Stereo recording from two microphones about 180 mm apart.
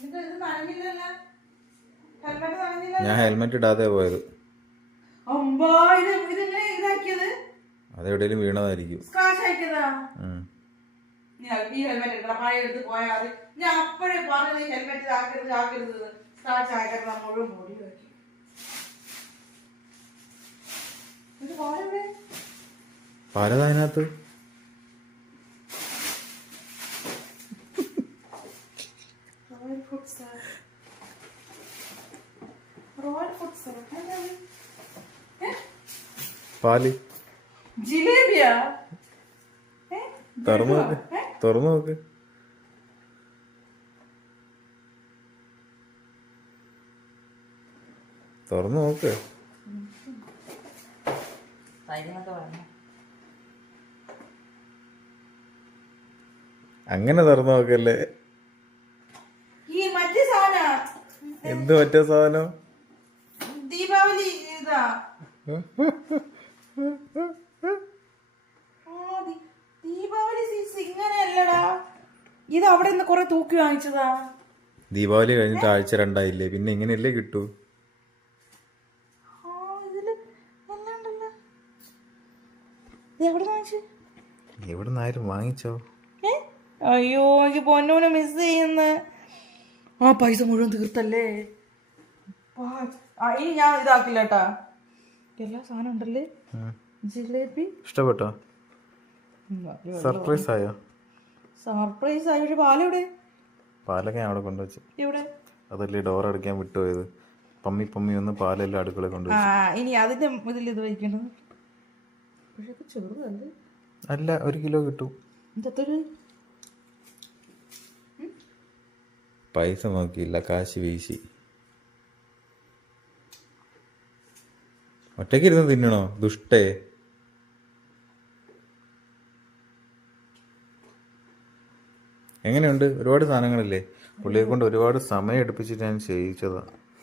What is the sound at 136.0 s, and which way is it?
Speech, 35° left (ahead or behind).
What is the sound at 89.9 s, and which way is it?
Speech, 55° right (ahead or behind).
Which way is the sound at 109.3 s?
45° right (ahead or behind).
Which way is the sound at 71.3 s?
40° right (ahead or behind).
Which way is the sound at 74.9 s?
25° right (ahead or behind).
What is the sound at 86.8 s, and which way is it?
Speech, 35° right (ahead or behind).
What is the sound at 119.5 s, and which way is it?
Speech, 30° right (ahead or behind).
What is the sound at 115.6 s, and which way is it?
A woman's voice, 45° right (ahead or behind).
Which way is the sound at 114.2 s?
15° right (ahead or behind).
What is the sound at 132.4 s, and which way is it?
A man's voice, 30° right (ahead or behind).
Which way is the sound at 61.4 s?
20° right (ahead or behind).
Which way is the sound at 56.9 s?
20° right (ahead or behind).